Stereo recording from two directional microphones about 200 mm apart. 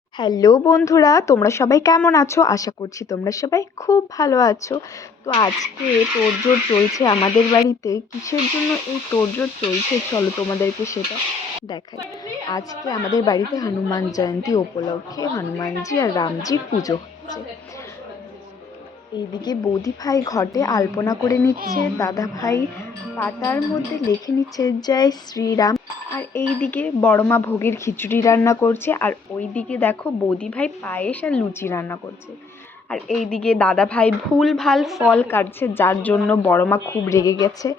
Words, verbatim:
Hello বন্ধুরা, তোমরা সবাই কেমন আছো? আশা করছি তোমরা সবাই খুব ভালো আছো। তো আজকে তোড়জোড় চলছে আমাদের বাড়িতে। কিসের জন্য এই তোড়জোড় চলছে চলো তোমাদেরকে সেটা দেখাই। আজকে আমাদের বাড়িতে হনুমান জয়ন্তী উপলক্ষে হনুমানজি আর রামজির পুজো হচ্ছে। এইদিকে বৌদি ভাই ঘটে আলপনা করে নিচ্ছে, দাদা ভাই পাতার মধ্যে লিখে নিচ্ছে জয় শ্রীরাম। আর এইদিকে বড়মা ভোগের খিচুড়ি রান্না করছে, আর ওইদিকে দেখো বৌদি ভাই পায়েস আর লুচি রান্না করছে। আর এইদিকে দাদা ভাই ভুল ভাল ফল কাটছে, যার জন্য বড়মা খুব রেগে গেছে।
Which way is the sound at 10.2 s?
15° left (ahead or behind).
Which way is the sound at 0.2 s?
20° left (ahead or behind).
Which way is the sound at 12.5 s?
20° left (ahead or behind).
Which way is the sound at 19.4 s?
20° left (ahead or behind).